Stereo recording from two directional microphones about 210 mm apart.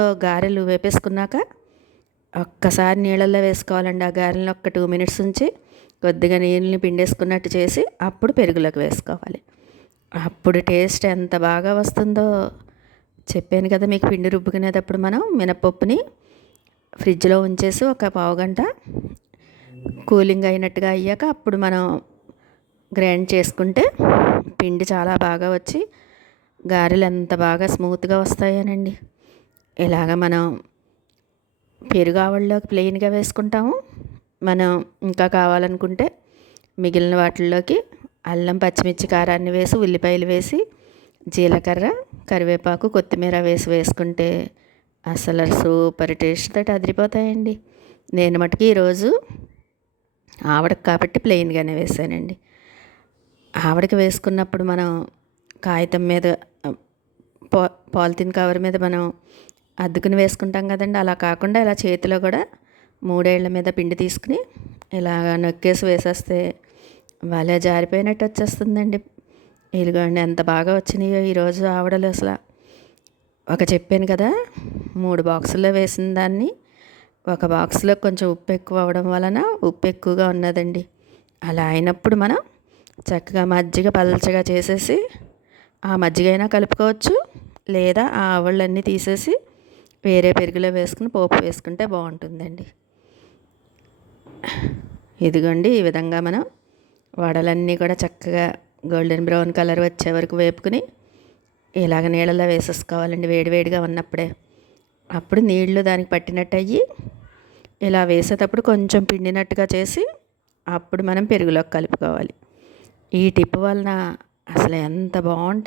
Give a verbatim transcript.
గారెలు వేపేసుకున్నాక ఒక్కసారి నీళ్ళల్లో వేసుకోవాలండి. ఆ గారెలను ఒక టూ మినిట్స్ ఉంచి కొద్దిగా నీళ్ళని పిండేసుకున్నట్టు చేసి అప్పుడు పెరుగులోకి వేసుకోవాలి. అప్పుడు టేస్ట్ ఎంత బాగా వస్తుందో చెప్పాను కదా మీకు. పిండి రుబ్బుకునేటప్పుడు మనం మినపప్పుని ఫ్రిడ్జ్లో ఉంచేసి ఒక పావు గంట కూలింగ్ అయినట్టుగా అయ్యాక అప్పుడు మనం గ్రైండ్ చేసుకుంటే పిండి చాలా బాగా వచ్చి గారెలు ఎంత బాగా స్మూత్గా వస్తాయనండి. ఇలాగ మనం పెరుగు ఆవల్లోకి ప్లెయిన్గా వేసుకుంటాము. మనం ఇంకా కావాలనుకుంటే మిగిలిన వాటిల్లోకి అల్లం, పచ్చిమిర్చి, కారాన్ని వేసి ఉల్లిపాయలు వేసి జీలకర్ర, కరివేపాకు, కొత్తిమీర వేసి వేసుకుంటే అసలు సూపర్ టేస్ట్ తోటి అదిరిపోతాయండి. నేను మటుకు ఈరోజు ఆవడకు కాబట్టి ప్లెయిన్గానే వేసానండి. ఆవడకి వేసుకున్నప్పుడు మనం కాగితం మీద పా పాలిథిన్ కవర్ మీద మనం అద్దుకుని వేసుకుంటాం కదండి. అలా కాకుండా ఇలా చేతిలో కూడా మూడేళ్ల మీద పిండి తీసుకుని ఇలాగ నొక్కేసి వేసేస్తే వాళ్ళే జారిపోయినట్టు వచ్చేస్తుందండి. ఇదిగోండి ఎంత బాగా వచ్చినాయో ఈరోజు ఆవడలు. అసలు ఒక చెప్పాను కదా, మూడు బాక్సుల్లో వేసిన దాన్ని ఒక బాక్స్లో కొంచెం ఉప్పు ఎక్కువ అవ్వడం వలన ఉప్పు ఎక్కువగా ఉన్నదండి. అలా అయినప్పుడు మనం చక్కగా మజ్జిగ పల్చగా చేసేసి ఆ మజ్జిగ అయినా కలుపుకోవచ్చు, లేదా ఆ ఆవళ్ళన్నీ తీసేసి వేరే పెరుగులో వేసుకుని పోపు వేసుకుంటే బాగుంటుందండి. ఇదిగోండి ఈ విధంగా మనం వడలన్నీ కూడా చక్కగా గోల్డెన్ బ్రౌన్ కలర్ వచ్చే వరకు వేపుకుని ఇలాగ నీళ్ళలో వేసేసుకోవాలండి వేడివేడిగా ఉన్నప్పుడే. అప్పుడు నీళ్లు దానికి పట్టినట్టు అయ్యి ఇలా వేసేటప్పుడు కొంచెం పిండినట్టుగా చేసి అప్పుడు మనం పెరుగులోకి కలుపుకోవాలి. ఈ టిప్ వలన అసలు ఎంత బాగుంటుంది.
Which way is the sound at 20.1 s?
45° right (ahead or behind).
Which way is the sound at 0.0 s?
40° right (ahead or behind).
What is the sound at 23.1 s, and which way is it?
Speech, 45° right (ahead or behind).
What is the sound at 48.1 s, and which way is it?
A woman's voice, 45° right (ahead or behind).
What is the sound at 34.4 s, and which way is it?
A woman's voice, 45° right (ahead or behind).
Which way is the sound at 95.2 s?
40° right (ahead or behind).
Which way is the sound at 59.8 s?
45° right (ahead or behind).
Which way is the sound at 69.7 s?
40° right (ahead or behind).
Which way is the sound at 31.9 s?
45° right (ahead or behind).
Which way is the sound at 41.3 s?
45° right (ahead or behind).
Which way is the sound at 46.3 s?
45° right (ahead or behind).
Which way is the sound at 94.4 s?
40° right (ahead or behind).